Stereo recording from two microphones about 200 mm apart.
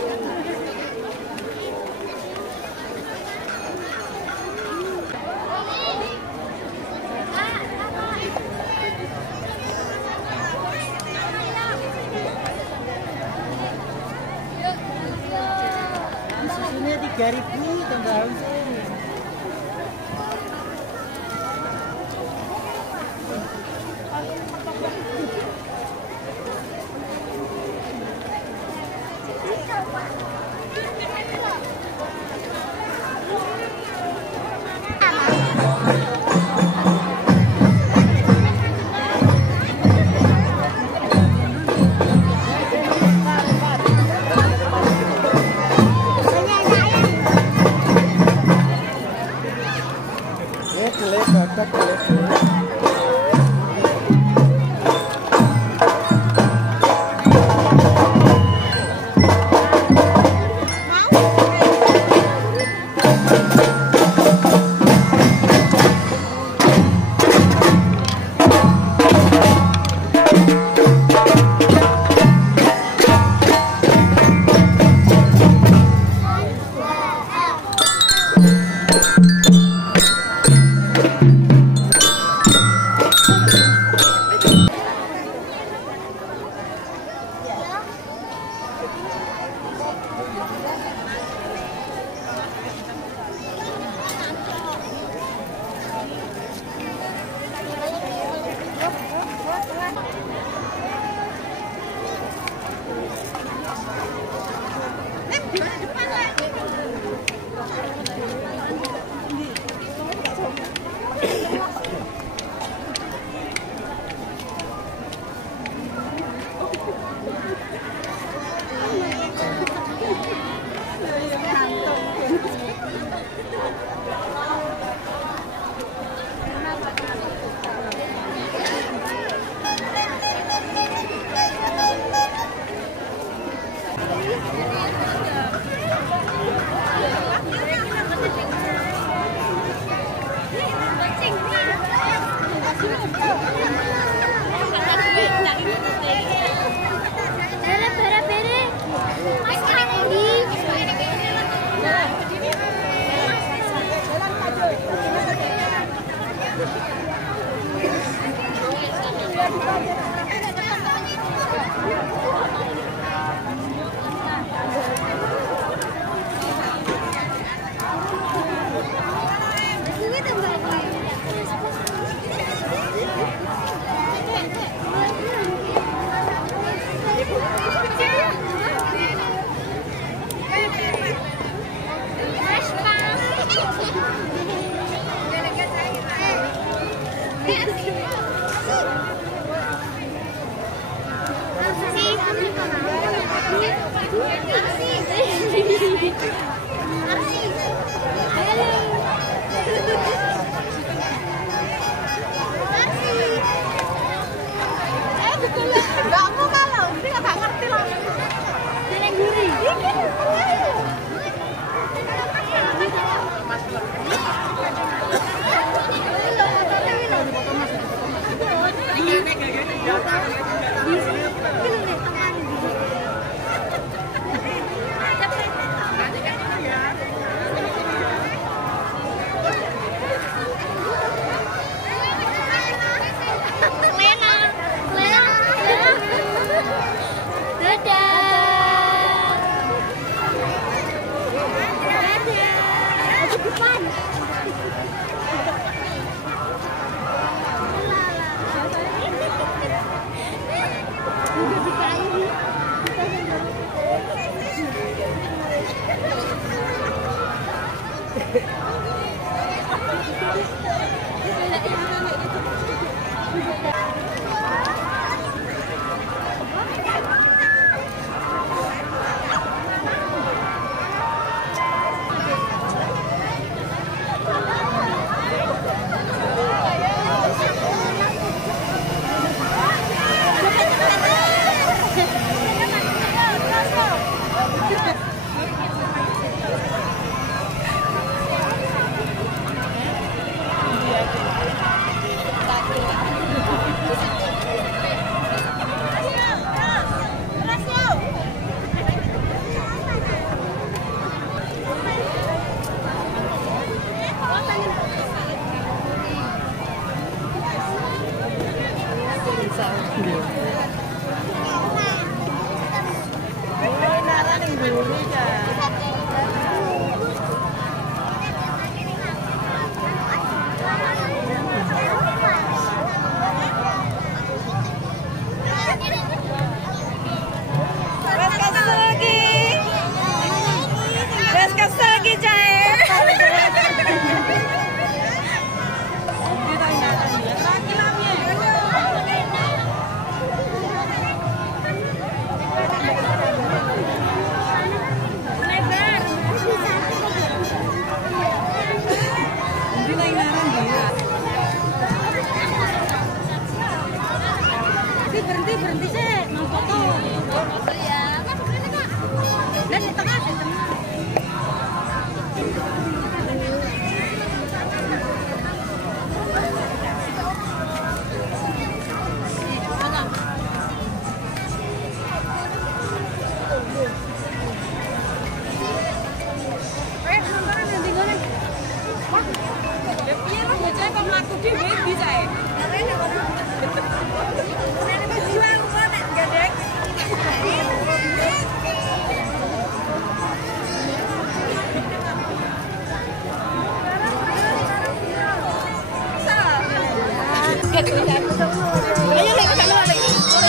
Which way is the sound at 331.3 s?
40° right (ahead or behind).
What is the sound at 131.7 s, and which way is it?
Music, 10° left (ahead or behind).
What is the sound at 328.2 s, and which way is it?
Vehicle, 40° right (ahead or behind).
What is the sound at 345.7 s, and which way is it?
Music, 60° left (ahead or behind).